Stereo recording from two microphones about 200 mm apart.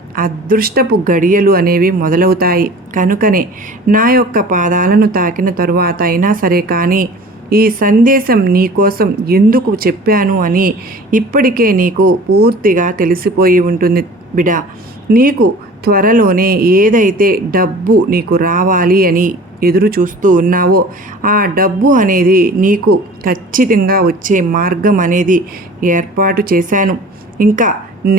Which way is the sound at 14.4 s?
40° right (ahead or behind).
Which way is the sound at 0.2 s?
45° right (ahead or behind).